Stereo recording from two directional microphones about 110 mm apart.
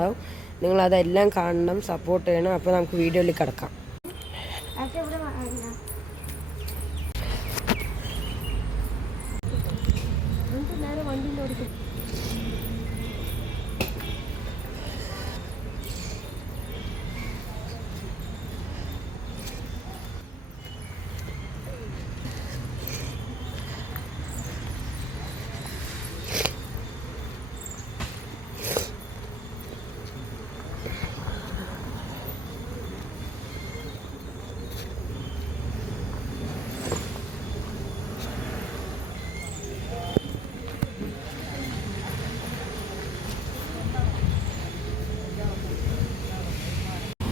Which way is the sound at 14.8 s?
20° right (ahead or behind).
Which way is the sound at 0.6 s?
5° right (ahead or behind).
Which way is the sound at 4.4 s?
5° right (ahead or behind).